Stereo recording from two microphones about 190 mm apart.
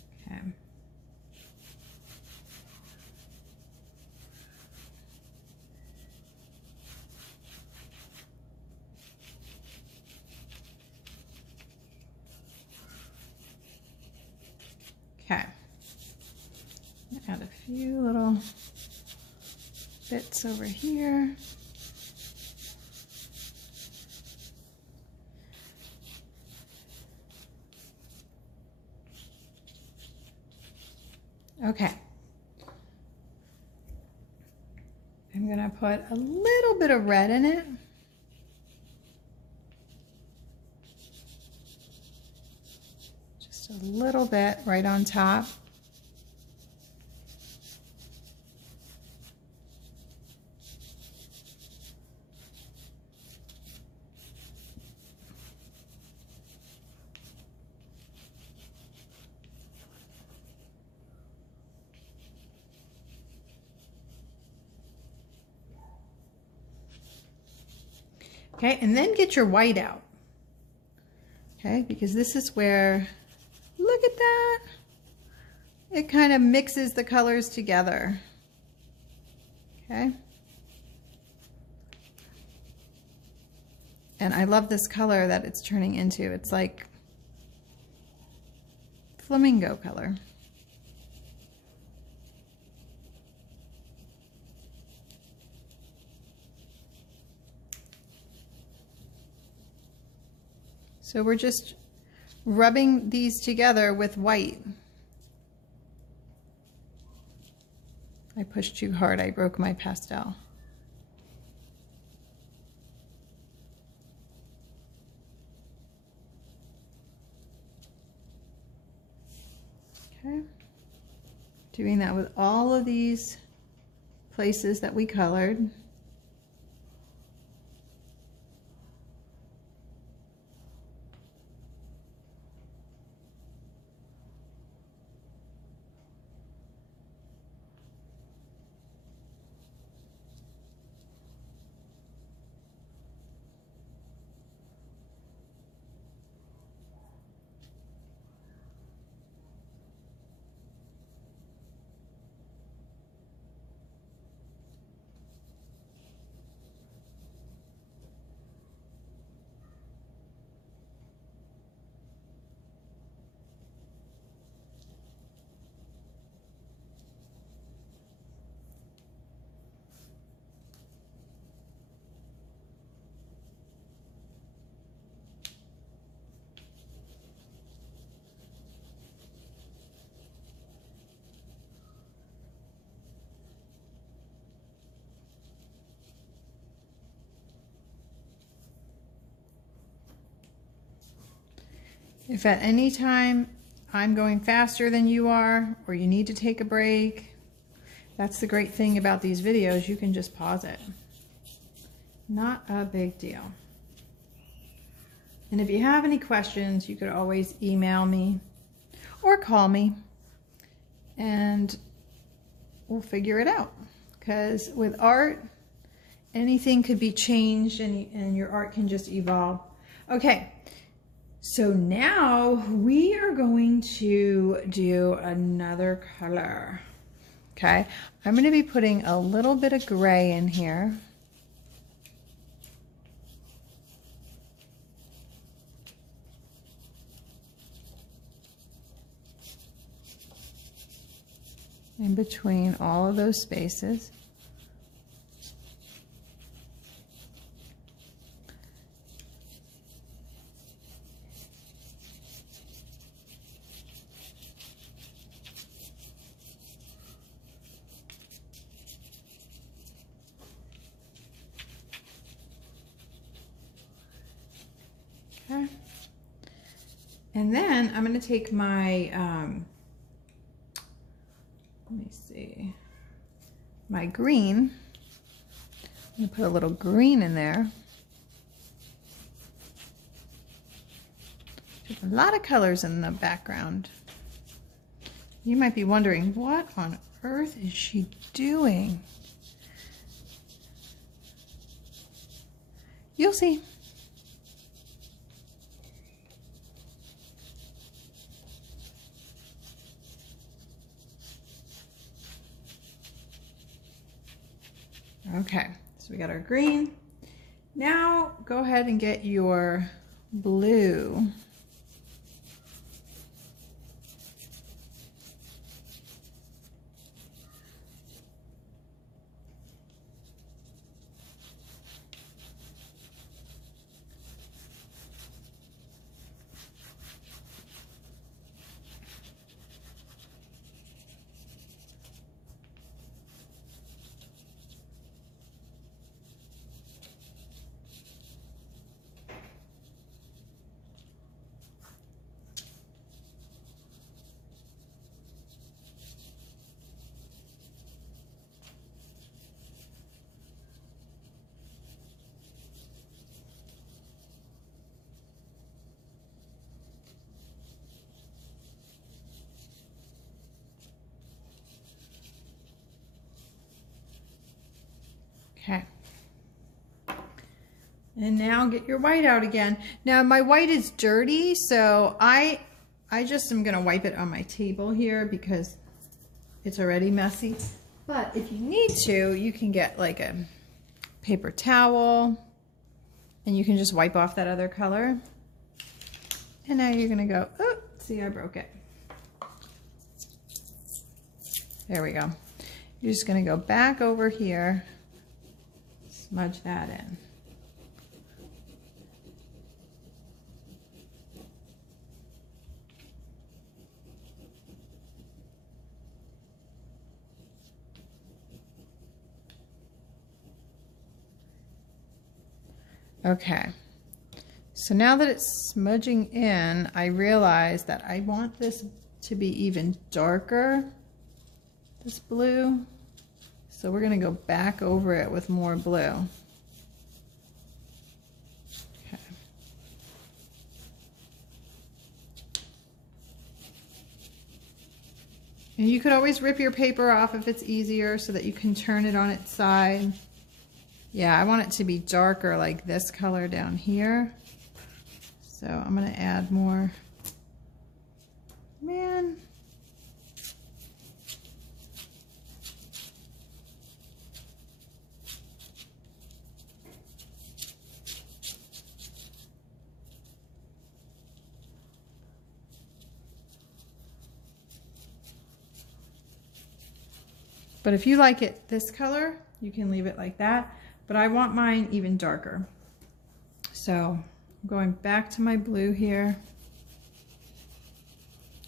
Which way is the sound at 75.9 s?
55° left (ahead or behind).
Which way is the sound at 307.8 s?
55° left (ahead or behind).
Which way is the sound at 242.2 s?
55° left (ahead or behind).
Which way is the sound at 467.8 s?
60° left (ahead or behind).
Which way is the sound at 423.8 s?
60° left (ahead or behind).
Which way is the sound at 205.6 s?
55° left (ahead or behind).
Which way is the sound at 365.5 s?
60° left (ahead or behind).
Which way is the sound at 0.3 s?
50° left (ahead or behind).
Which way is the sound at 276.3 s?
55° left (ahead or behind).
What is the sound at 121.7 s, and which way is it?
Speech, 50° left (ahead or behind).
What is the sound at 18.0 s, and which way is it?
Speech, 60° left (ahead or behind).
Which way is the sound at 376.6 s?
55° left (ahead or behind).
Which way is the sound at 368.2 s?
60° left (ahead or behind).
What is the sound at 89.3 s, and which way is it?
A woman's voice, 55° left (ahead or behind).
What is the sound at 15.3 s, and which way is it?
Speech, 55° left (ahead or behind).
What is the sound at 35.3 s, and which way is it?
Speech, 55° left (ahead or behind).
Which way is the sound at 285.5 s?
50° left (ahead or behind).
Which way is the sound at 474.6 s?
55° left (ahead or behind).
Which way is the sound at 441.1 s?
55° left (ahead or behind).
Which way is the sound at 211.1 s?
50° left (ahead or behind).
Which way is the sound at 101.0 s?
55° left (ahead or behind).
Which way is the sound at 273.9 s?
55° left (ahead or behind).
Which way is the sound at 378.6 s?
50° left (ahead or behind).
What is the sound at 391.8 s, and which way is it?
Speech, 60° left (ahead or behind).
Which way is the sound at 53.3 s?
15° right (ahead or behind).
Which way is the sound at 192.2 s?
60° left (ahead or behind).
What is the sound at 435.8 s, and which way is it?
Speech, 60° left (ahead or behind).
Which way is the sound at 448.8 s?
55° left (ahead or behind).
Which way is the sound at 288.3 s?
50° left (ahead or behind).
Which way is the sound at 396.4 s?
55° left (ahead or behind).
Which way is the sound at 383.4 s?
55° left (ahead or behind).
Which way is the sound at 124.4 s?
50° left (ahead or behind).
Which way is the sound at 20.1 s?
55° left (ahead or behind).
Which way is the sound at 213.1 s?
55° left (ahead or behind).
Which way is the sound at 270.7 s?
55° left (ahead or behind).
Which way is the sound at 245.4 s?
20° right (ahead or behind).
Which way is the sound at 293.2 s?
55° left (ahead or behind).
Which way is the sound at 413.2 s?
60° left (ahead or behind).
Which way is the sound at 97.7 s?
30° right (ahead or behind).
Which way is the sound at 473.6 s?
55° left (ahead or behind).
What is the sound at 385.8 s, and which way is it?
Typing, 40° left (ahead or behind).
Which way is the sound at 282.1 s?
55° left (ahead or behind).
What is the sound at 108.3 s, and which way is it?
Speech, 55° left (ahead or behind).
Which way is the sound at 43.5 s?
60° left (ahead or behind).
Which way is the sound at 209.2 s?
55° left (ahead or behind).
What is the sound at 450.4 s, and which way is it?
Rub, 10° right (ahead or behind).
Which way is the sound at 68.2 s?
60° left (ahead or behind).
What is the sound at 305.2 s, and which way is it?
Speech, 60° left (ahead or behind).